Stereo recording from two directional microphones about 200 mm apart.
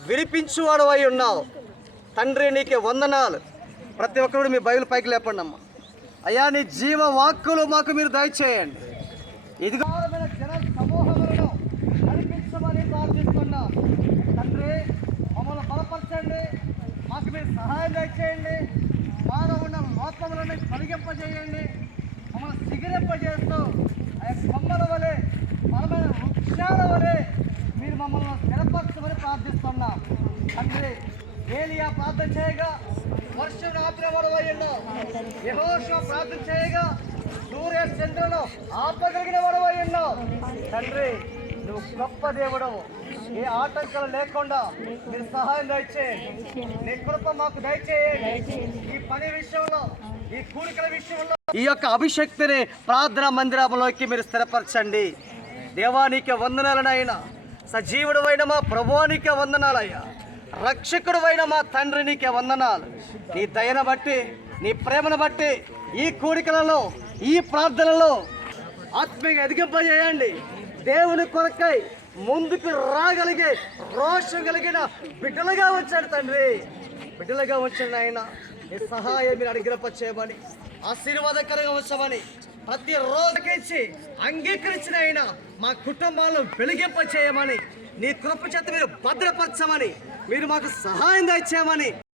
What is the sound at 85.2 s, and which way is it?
A man's voice, 30° left (ahead or behind).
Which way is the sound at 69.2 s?
25° right (ahead or behind).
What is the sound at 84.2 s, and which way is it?
A man's voice, 50° left (ahead or behind).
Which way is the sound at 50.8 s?
50° right (ahead or behind).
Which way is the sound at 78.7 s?
15° left (ahead or behind).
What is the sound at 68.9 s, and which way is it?
Speech, 25° right (ahead or behind).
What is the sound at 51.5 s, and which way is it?
A man's voice, centre (ahead or behind).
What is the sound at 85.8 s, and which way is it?
A man's voice, 50° left (ahead or behind).